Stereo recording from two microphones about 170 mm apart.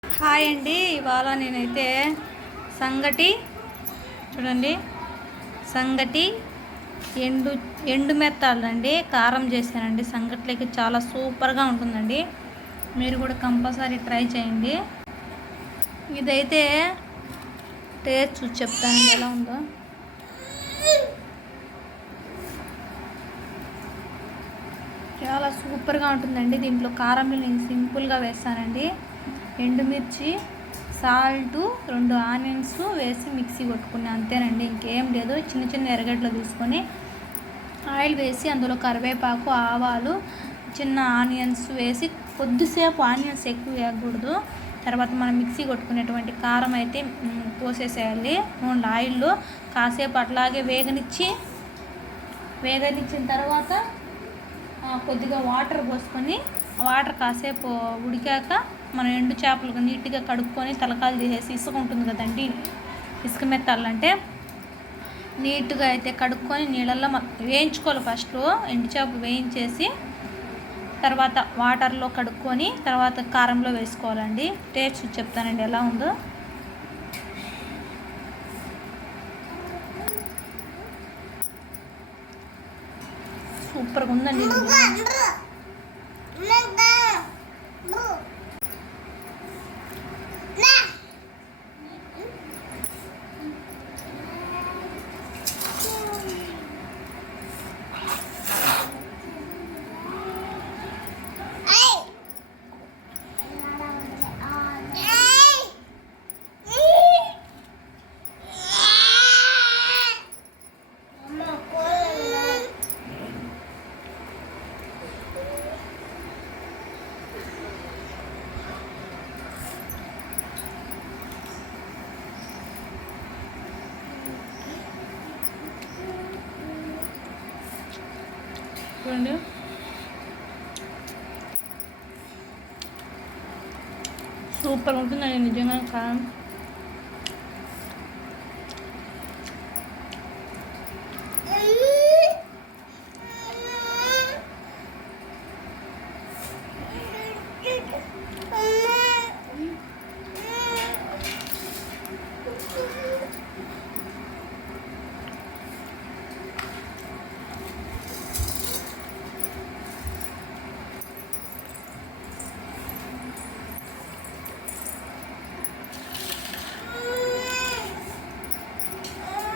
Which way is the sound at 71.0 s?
Centre (ahead or behind).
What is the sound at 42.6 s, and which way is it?
A woman's voice, 15° right (ahead or behind).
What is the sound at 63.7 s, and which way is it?
A woman's voice, 5° left (ahead or behind).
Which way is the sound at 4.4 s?
Centre (ahead or behind).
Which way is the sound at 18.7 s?
50° right (ahead or behind).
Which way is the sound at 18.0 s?
Centre (ahead or behind).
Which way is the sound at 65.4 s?
Centre (ahead or behind).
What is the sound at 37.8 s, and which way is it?
A woman's voice, centre (ahead or behind).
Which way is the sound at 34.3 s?
10° right (ahead or behind).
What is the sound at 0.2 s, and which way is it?
A woman's voice, 5° right (ahead or behind).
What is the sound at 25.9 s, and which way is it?
A woman's voice, 10° right (ahead or behind).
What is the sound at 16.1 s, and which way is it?
A woman's voice, centre (ahead or behind).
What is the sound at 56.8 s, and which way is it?
A woman's voice, 5° left (ahead or behind).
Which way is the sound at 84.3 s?
60° right (ahead or behind).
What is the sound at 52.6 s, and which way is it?
A woman's voice, 10° right (ahead or behind).